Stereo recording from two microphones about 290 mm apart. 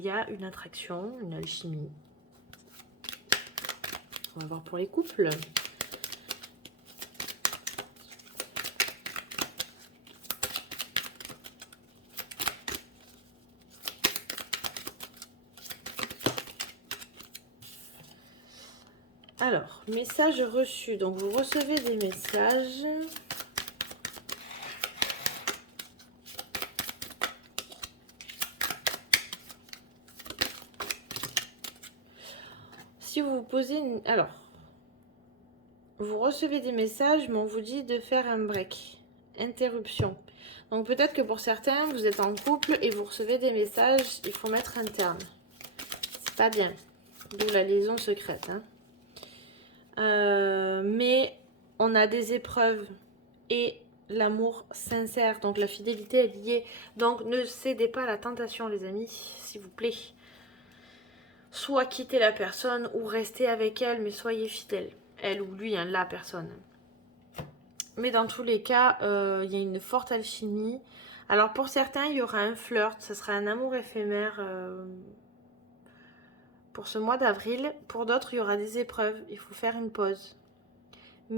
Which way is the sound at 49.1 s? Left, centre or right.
Centre.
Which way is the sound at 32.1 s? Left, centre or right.
Centre.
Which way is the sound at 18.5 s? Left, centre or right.
Centre.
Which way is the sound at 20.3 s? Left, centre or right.
Right.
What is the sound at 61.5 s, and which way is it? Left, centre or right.
Speech, centre.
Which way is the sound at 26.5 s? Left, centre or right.
Centre.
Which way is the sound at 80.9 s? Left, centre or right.
Centre.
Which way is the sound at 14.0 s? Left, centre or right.
Centre.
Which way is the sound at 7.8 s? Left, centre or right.
Centre.